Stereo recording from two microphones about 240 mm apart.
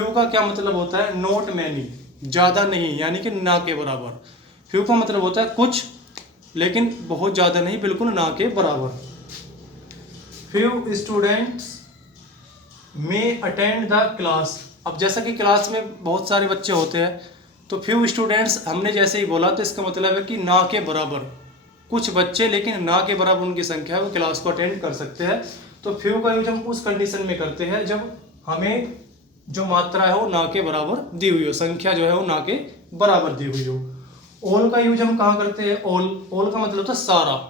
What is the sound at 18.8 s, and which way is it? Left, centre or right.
Speech, right.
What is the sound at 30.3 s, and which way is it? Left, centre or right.
Speech, right.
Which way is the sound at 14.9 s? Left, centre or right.
Centre.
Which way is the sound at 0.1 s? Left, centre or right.
Right.